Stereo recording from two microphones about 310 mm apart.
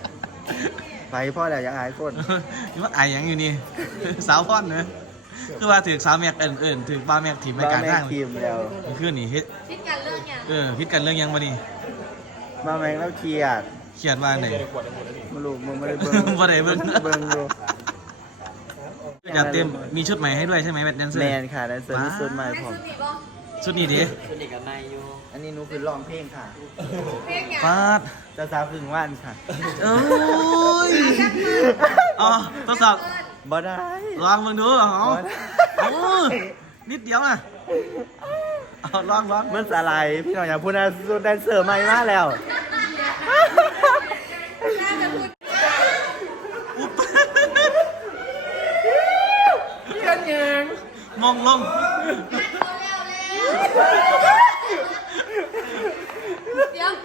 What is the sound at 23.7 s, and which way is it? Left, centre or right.
Speech, right.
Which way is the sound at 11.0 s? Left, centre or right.
Right.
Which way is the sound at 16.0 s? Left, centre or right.
Centre.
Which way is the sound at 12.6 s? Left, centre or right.
Centre.